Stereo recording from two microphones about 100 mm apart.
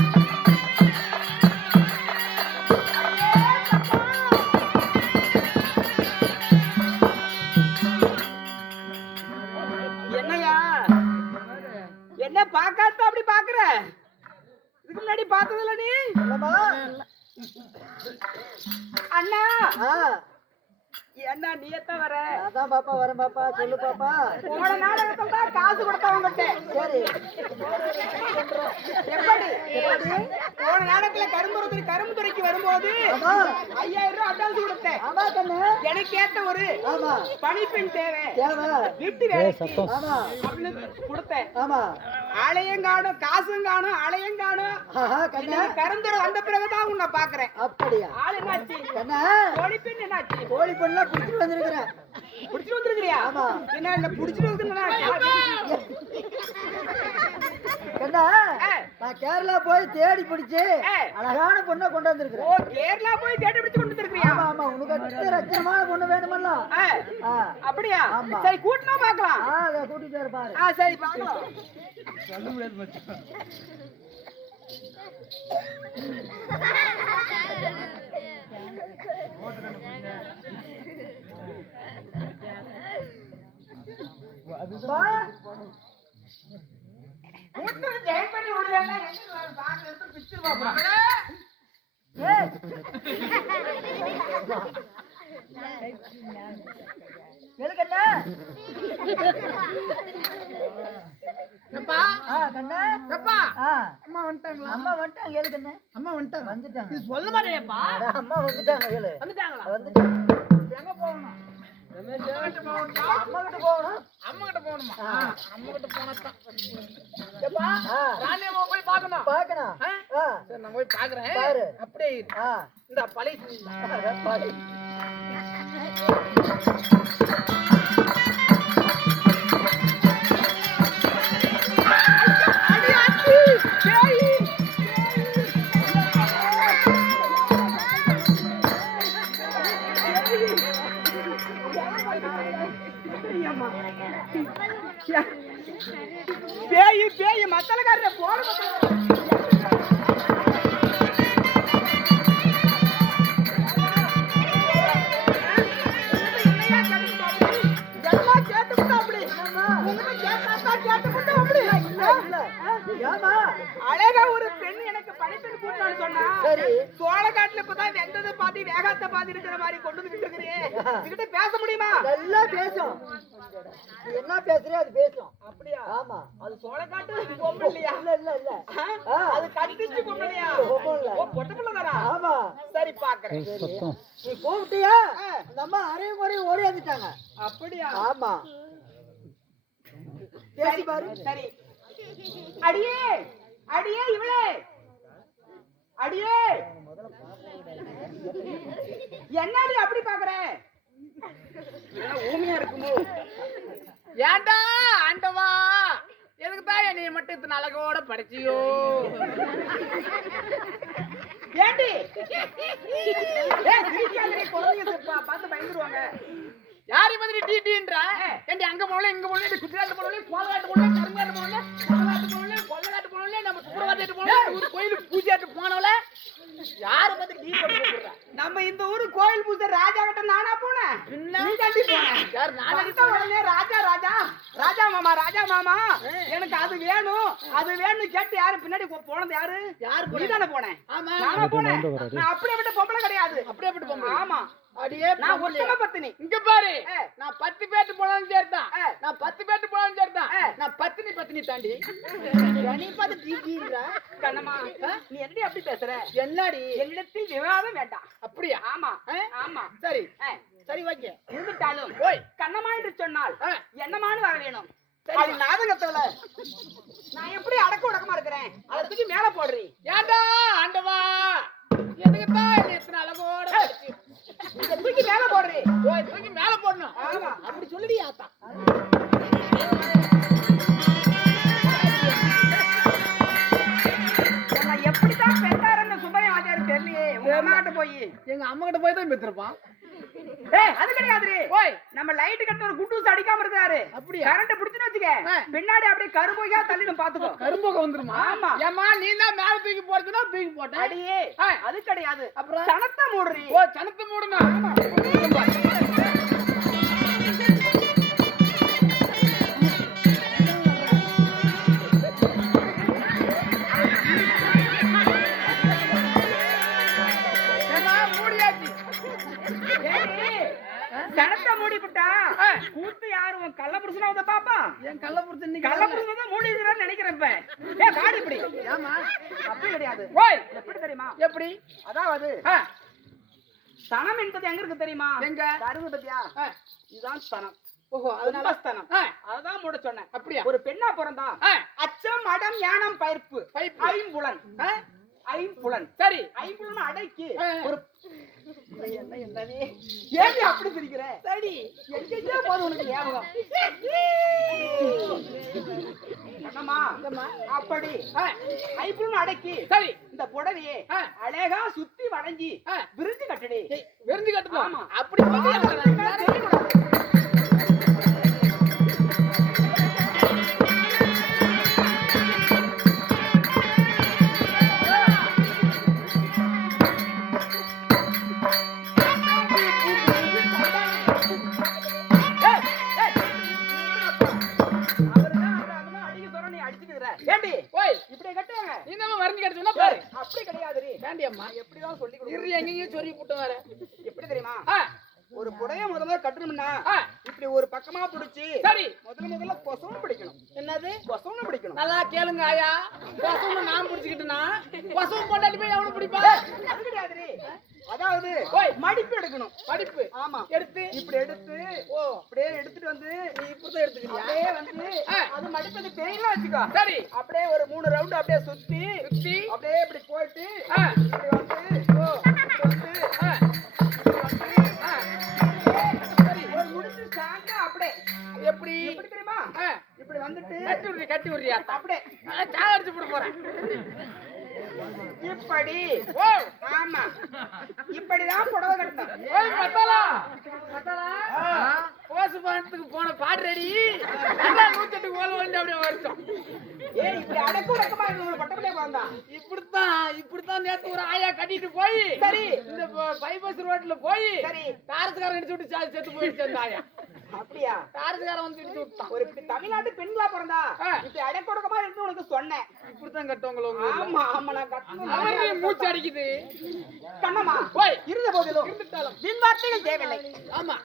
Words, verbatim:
பாக்காத அப்படி பாக்குற இதுக்கு முன்னாடி பார்த்ததில்ல நீ அண்ணா என்ன நீ எத்த வர அதான் பாப்பா வரேன் பாப்பா சொல்லு பாப்பா போன நாடகத்துல தான் காசு கொடுத்தவங்க சரி எப்படி போன நாடகத்துல கரும்புறதுக்கு கரும்பு துறைக்கு வரும்போது ஐயாயிரம் ரூபாய் அட்வான்ஸ் கொடுத்தேன் ஆமா கண்ணு எனக்கு ஏத்த ஒரு ஆமா பணிப்பெண் தேவை தேவை வீட்டு வேலை ஆமா அப்படின்னு கொடுத்தேன் ஆமா ஆலயம் காணும் காசும் காணும் ஆலயம் காணும் கருந்துரை வந்த பிறகுதான் உன்னை பாக்குறேன் அப்படியா ஆள் என்னாச்சு கோழி பெண் என்னாச்சு கோழி பெண்ணா புடிச்சிட்டு வந்திருக்கிறேன் புடிச்சிட்டு வந்திருக்கிறியா ஆமா என்ன இல்ல புடிச்சிட்டு வந்து நான் கேரளா போய் தேடி பிடிச்சு அழகான பொண்ணை கொண்டு வந்திருக்கிறேன் ஓ கேரளா போய் தேடி பிடிச்சு கொண்டு வந்திருக்கியா ஆமா ஆமா உனக்கு ரச்சனமான பொண்ணு வேணுமல்ல அப்படியா சரி கூட்டினா பார்க்கலாம் ஆ அத கூட்டிட்டு வர பாரு ஆ சரி பார்க்கலாம் சொல்ல முடியாது மச்சான் அதுபா கூட்டு ஜெயின் பண்ணி ஓடுறானே என்ன பாக்க எடுத்து பிச்சர் பாப்பா ஏய் எல்கண்ணா அப்பா ஆ கண்ணா அப்பா ஆ அம்மா வந்துட்டாங்களா அம்மா வந்துட்டாங்க எல்கண்ணா அம்மா வந்துட்டாங்க வந்துட்டாங்க நீ சொல்ல மாட்டேப்பா அம்மா வந்துட்டாங்க ஏல வந்துட்டாங்களா வந்துட்டாங்க எங்க போறோம் ரமேஷ் கிட்ட போறோம் அம்மா கிட்ட போறோம் அம்மா கிட்ட போறோமா அம்மா கிட்ட போனா தான் ஏப்பா ராணி அம்மா போய் பார்க்கணும் பார்க்கணும் ஆ சரி நான் போய் பார்க்கறேன் பாரு அப்படியே ஆ இந்த பழி பழி பேய் பேய் மத்தலக்காரர போற அழகா ஒரு பெண் எனக்கு பணிப்பெண் கூட்டான்னு சொன்னா சோழக்காட்டுல இப்பதான் வெந்ததை பாதி வேகாத்த பாதி இருக்கிற மாதிரி கொண்டு வந்து விட்டுருக்கிறேன் இதுகிட்ட பேச முடியுமா எல்லாம் பேசும் என்ன பேசுறே அது பேசும் அப்படியா ஆமா அது சோழக்காட்டு பொம்மை இல்லையா இல்ல இல்ல இல்ல அது கட்டிச்சு பொம்மையா ஓ பொட்ட பிள்ளைதானா ஆமா சரி பாக்குறேன் நீ கூப்பிட்டியா நம்ம அரைய முறை ஓடி வந்துட்டாங்க அப்படியா ஆமா பேசி பாரு சரி அடியே அடியே இவளே அடியே என்னடி அப்படி பாக்குற ஊமையா இருக்குமோ ஏண்டா ஆண்டவா எதுக்கு தான் என்னை மட்டும் இத்தனை அழகோட படைச்சியோ ஏண்டி பார்த்து பயந்துருவாங்க யாரை மாதிரி டி டின்ற ஏண்டி அங்க போனல இங்க போனல குஜராத் போனல கோலகாட்டு போனல கருங்காட்டு போனல கோலகாட்டு போனல கொல்லகாட்டு போனல நம்ம சுப்ரவாதிட்டு போனல ஒரு கோயில் பூஜைக்கு போனவல யாரை பத்தி டி போடுறா நம்ம இந்த ஊரு கோயில் பூஜை ராஜா கிட்ட நானா போனேன் நீ கட்டி போன யார் நானா கிட்ட உடனே ராஜா ராஜா ராஜா மாமா ராஜா மாமா எனக்கு அது வேணும் அது வேணும் கேட்டு யாரு பின்னாடி போனது யாரு யார் நீ தான போனே ஆமா நானா போனேன் நான் அப்படியே விட்டு பொம்பளை கிடையாது அப்படியே விட்டு பொம்பளை ஆமா அடியே நான் உத்தம பத்தினி. இங்க பாரு, நான் பத்து பேட்டு போனாலும் சேர்த்தான், நான் பத்து பேட்டு போனாலும் சேர்த்தான், நான் பத்தினி பத்தினி தாண்டி நீ பார்த்து டீடீங்கற கண்ணம்மா. நீ என்னடி அப்படி பேசுற? என்னடி என்னிடத்தில் விவாதம் வேண்டாம். அப்படியே? ஆமா ஆமா. சரி சரி ஓகே. இருந்துட்டாலும் ஓய் கண்ணம்மா என்று சொன்னால் என்னமானு வர வேணும். அது நாடகத்துல நான் எப்படி அடக்க உடக்கமா இருக்கிறேன், அதை தூக்கி மேல போடுறீ. ஏண்டா ஆண்டவா, எதுக்கு தான் எத்தனை அழகோட தூக்கி மேல போடுறீ? ஓய் தூக்கி மேல போடணும். ஆமா அப்படி சொல்லிடி ஆத்தா. நான் எப்படிதான் பெத்தாரன்னு சுப்பையா வாத்தியார் தெரியலையே. உங்க அம்மா கிட்ட போய் எங்க அம்மா கிட்ட போய் தான் பெத்திருப்பான். ஏய் அது கிடையாதுடி. ஓய் நம்ம லைட் கட்ட ஒரு குண்டூஸ் அடிக்காம இருக்காரு. அப்படி கரண்ட் பிடிச்சுன்னு வச்சுக்க, பின்னாடி அப்படியே கரும்போகா தள்ளிடும் பாத்துக்கோ. கரும்போக வந்துருமா? ஆமா. ஏமா நீ தான் மேல தூக்கி போறதுனா தூக்கி போட்ட. அடியே அது கிடையாது. அப்புறம் சனத்தை மூடுறீ. ஓ சனத்தை மூடுனா. ஆமா. சனத்தை மூடி விட்டா கூத்து யாரும் கள்ளபுருஷனா வந்து பாப்பா. என் கள்ளபுருஷன் நீ கள்ளபுருஷன் தான் மூடி இருக்கறன்னு நினைக்கிறேன். இப்ப ஏ காடி இப்படி. ஆமா அப்படி கிடையாது. ஓய் எப்படி தெரியுமா? எப்படி? அதாவது சனம் என்பது எங்க இருக்கு தெரியுமா? எங்க அருகு பத்தியா? இதுதான் சனம். ஓஹோ அதனால ஸ்தனம். அதான் மூட சொன்னேன். அப்படியே ஒரு பெண்ணா பிறந்தா அச்சம் அடம் யானம் பயிர்ப்பு ஐம்புலன். ஐம்புலன் சரி ஐம்புலன் அடைக்கு ஒரு என்ன என்னவே ஏன் அப்படி சிரிக்கிற? சரி எங்கேயோ போது உனக்கு ஞாபகம். கண்ணம்மா அப்படி ஐம்புலன் அடைக்கு சரி இந்த புடவையே அழகா சுத்தி வளைஞ்சி விரிஞ்சு கட்டுடி. விரிஞ்சு கட்டணும். ஆமா அப்படி ஒரு புடைய முதல்ல கட்டணும்னா இப்படி ஒரு பக்கமா பிடிச்சி சரி முதல்ல முதல்ல கொசவனும் பிடிக்கணும். என்னது கொசவனும் பிடிக்கணும்? நல்லா கேளுங்க ஆயா. கொசவனை நான் பிடிச்சிக்கிட்டேன்னா கொசவன் போட்டாட்டி போய் எவனும் பிடிப்பா? அது கிடையாது. அதாவது மடிப்பு எடுக்கணும். மடிப்பு ஆமா எடுத்து இப்படி எடுத்து ஓ அப்படியே எடுத்துட்டு வந்து நீ இப்படிதான் எடுத்துக்கிறியா? அப்படியே வந்து அது மடிப்பது தேயில வச்சுக்கோ. சரி அப்படியே ஒரு மூணு ரவுண்ட் அப்படியே சுத்தி சுத்தி அப்படியே இப்படி போயிட்டு இப்படி வந்து ஓ எப்படி எப்படி தெரியுமா? இப்படி வந்துட்டு கட்டி விடுறீ கட்டி விடுறியா? அப்படியே சாக அடிச்சு போட போறேன். இப்படி ஓ ஆமா இப்படிதான் புடவை கட்டணும். ஓய் மத்தாலா மத்தாலா போஸ் பாட்டுக்கு போன பாட்டு ரெடி. அதான் நூத்தெட்டு கோல் வந்து அப்படியே வருஷம். ஏய் இப்படி அடக்கு உடக்கமா இருக்கு பட்டப்படியே போறா. இப்படித்தான் இப்படித்தான் நேத்து ஒரு ஆயா கட்டிட்டு போய் சரி இந்த பைபாஸ் ரோட்ல போய் சரி காரத்துக்காரன் அடிச்சு விட்டு செத்து போயிடுச்சு அந்த ஆயா. அப்படியா? காரத்துக்காரன் வந்து இடிச்சு விட்டான். ஒரு தமிழ்நாட்டு பெண்களா பிறந்தா இப்படி அடக்கு உடக்கமா இருக்கு உனக்கு சொன்னேன். இப்படித்தான் கட்டுவாங்களோ? ஆமா ஆமா நான் கட்டணும். அவரே மூச்சு அடிக்குது. கண்ணம்மா போய் இருந்த போதிலும் இருந்துட்டாலும் வீண் வார்த்தைகள் தேவையில்லை. ஆமா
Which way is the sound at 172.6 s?
10° right (ahead or behind).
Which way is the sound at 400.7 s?
25° right (ahead or behind).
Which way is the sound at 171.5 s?
Centre (ahead or behind).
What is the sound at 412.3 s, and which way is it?
Speech, centre (ahead or behind).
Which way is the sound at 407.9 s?
15° left (ahead or behind).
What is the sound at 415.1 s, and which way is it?
Speech, 10° left (ahead or behind).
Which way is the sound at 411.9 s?
15° right (ahead or behind).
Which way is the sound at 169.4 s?
20° right (ahead or behind).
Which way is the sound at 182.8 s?
10° left (ahead or behind).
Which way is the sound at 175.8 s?
20° right (ahead or behind).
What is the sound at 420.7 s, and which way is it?
Speech, centre (ahead or behind).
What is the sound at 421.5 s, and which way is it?
Music, 5° right (ahead or behind).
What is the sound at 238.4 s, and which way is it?
A woman's voice, 5° right (ahead or behind).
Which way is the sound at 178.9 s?
15° right (ahead or behind).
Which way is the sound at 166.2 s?
5° right (ahead or behind).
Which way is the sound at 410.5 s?
25° right (ahead or behind).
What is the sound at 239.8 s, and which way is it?
Speech, 65° right (ahead or behind).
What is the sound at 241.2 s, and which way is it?
A woman's voice, centre (ahead or behind).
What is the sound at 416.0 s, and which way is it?
Speech, 10° left (ahead or behind).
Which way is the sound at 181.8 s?
15° right (ahead or behind).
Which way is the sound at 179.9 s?
45° right (ahead or behind).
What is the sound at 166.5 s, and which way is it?
Speech, 25° right (ahead or behind).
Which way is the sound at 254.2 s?
60° left (ahead or behind).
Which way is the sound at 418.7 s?
Centre (ahead or behind).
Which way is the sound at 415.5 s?
Centre (ahead or behind).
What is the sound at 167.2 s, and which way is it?
A woman's voice, 5° left (ahead or behind).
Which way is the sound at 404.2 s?
10° right (ahead or behind).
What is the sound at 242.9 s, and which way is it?
A woman's voice, 10° right (ahead or behind).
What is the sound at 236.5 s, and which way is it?
A woman's voice, 5° left (ahead or behind).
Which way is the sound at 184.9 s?
20° right (ahead or behind).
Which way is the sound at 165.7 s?
25° right (ahead or behind).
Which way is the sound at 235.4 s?
5° left (ahead or behind).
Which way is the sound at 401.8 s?
15° right (ahead or behind).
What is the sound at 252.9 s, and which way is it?
Speech, 40° right (ahead or behind).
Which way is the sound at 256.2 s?
20° right (ahead or behind).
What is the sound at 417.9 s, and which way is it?
Speech, 15° left (ahead or behind).